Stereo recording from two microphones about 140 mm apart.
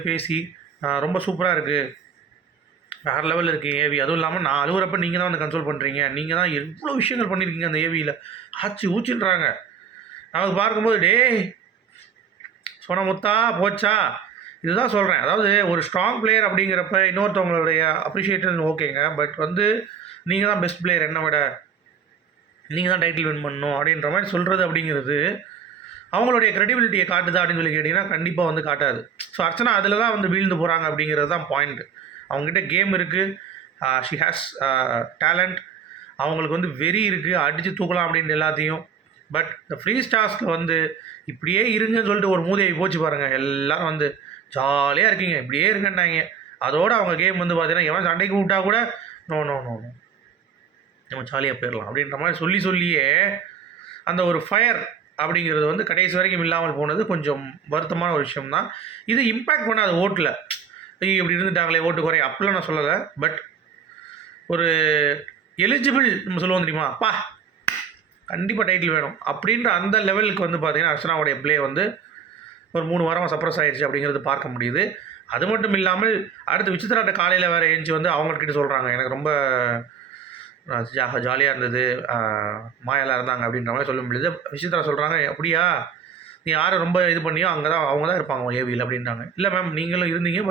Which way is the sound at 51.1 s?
35° left (ahead or behind).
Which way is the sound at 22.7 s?
40° left (ahead or behind).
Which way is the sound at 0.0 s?
45° left (ahead or behind).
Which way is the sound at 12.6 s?
40° left (ahead or behind).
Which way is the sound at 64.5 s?
40° left (ahead or behind).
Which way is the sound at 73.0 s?
40° left (ahead or behind).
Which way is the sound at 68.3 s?
40° left (ahead or behind).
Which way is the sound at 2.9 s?
40° left (ahead or behind).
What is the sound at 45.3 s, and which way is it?
Speech, 40° left (ahead or behind).